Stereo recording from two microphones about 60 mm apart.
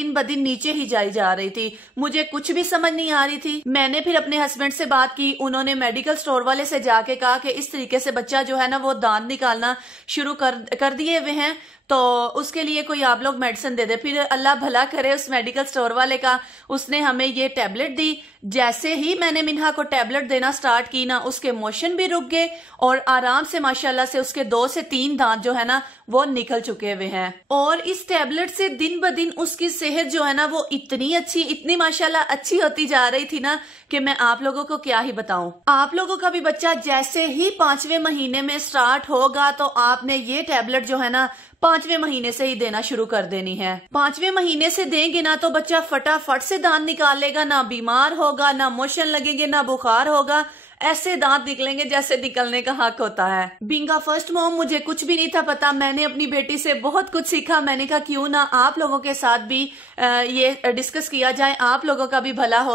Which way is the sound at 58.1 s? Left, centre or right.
Right.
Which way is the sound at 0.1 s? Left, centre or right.
Centre.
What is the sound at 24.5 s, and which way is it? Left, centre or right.
A woman's voice, centre.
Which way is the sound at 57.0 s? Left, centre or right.
Right.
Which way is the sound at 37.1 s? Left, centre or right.
Right.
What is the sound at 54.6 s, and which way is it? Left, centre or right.
A woman's voice, right.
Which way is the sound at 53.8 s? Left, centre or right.
Right.